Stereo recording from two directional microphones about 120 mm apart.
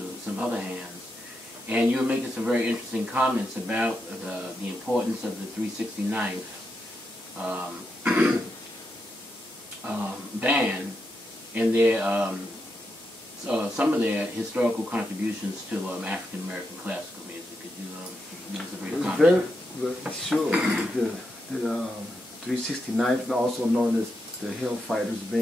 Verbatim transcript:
some other hands. And you were making some very interesting comments about the, the importance of the three sixty-ninth um, um, band and their um, uh, some of their historical contributions to um, African American classical music. Could you um, give us a brief comment? Very, very sure. The, the um, three sixty-ninth, also known as the Hellfighters Band.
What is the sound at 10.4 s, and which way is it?
Speech, 10° right (ahead or behind).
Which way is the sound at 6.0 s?
10° right (ahead or behind).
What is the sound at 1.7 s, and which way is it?
Speech, 10° right (ahead or behind).